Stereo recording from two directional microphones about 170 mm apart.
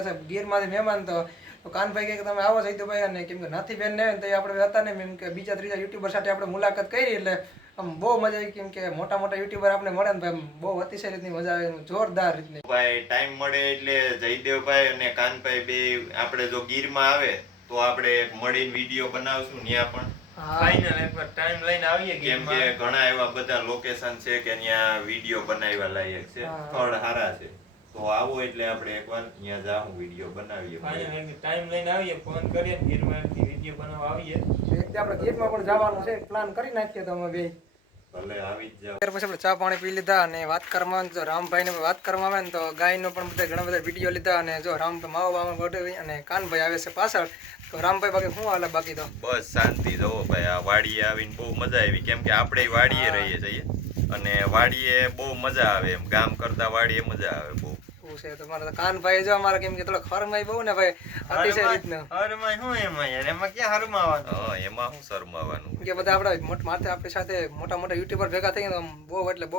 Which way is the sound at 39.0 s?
5° left (ahead or behind).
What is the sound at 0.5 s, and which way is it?
Speech, 5° left (ahead or behind).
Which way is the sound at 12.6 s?
25° right (ahead or behind).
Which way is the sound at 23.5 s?
10° right (ahead or behind).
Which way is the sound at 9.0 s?
5° left (ahead or behind).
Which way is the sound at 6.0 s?
5° left (ahead or behind).